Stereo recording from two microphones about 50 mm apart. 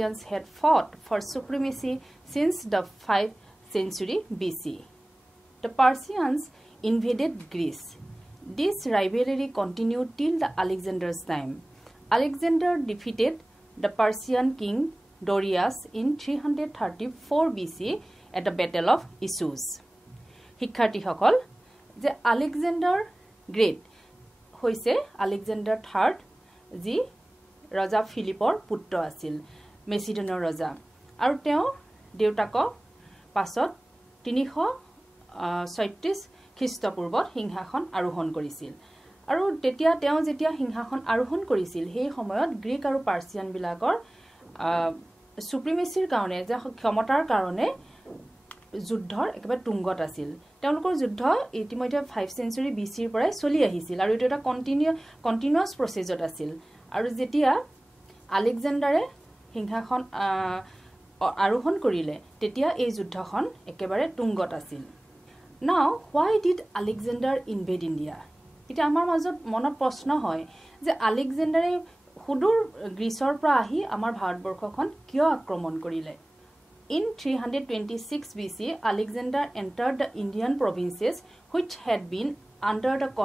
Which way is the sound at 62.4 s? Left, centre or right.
Centre.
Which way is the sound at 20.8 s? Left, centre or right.
Centre.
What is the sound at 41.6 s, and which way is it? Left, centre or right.
A woman's voice, centre.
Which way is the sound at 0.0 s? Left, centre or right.
Centre.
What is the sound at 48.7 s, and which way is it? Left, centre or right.
A woman's voice, centre.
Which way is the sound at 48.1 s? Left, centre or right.
Centre.